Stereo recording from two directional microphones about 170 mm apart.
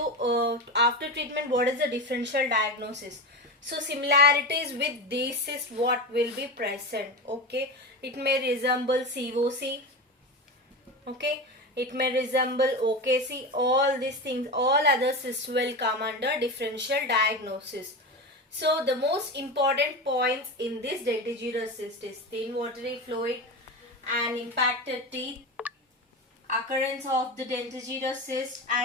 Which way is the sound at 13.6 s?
90° right.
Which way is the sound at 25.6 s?
5° right (ahead or behind).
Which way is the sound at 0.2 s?
90° right.